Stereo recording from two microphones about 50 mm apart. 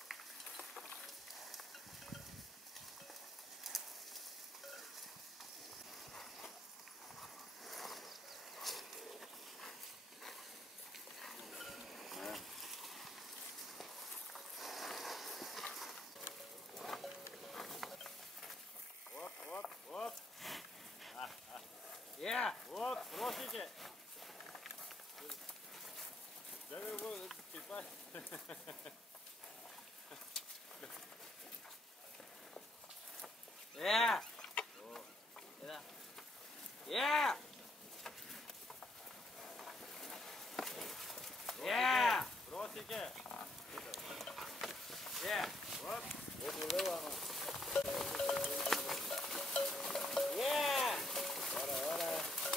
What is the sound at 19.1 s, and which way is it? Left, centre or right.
Vehicle, centre.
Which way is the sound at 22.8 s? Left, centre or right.
Centre.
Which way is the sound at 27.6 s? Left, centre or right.
Left.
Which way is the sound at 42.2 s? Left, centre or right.
Centre.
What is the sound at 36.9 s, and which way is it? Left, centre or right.
Speech, centre.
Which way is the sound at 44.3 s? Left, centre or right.
Centre.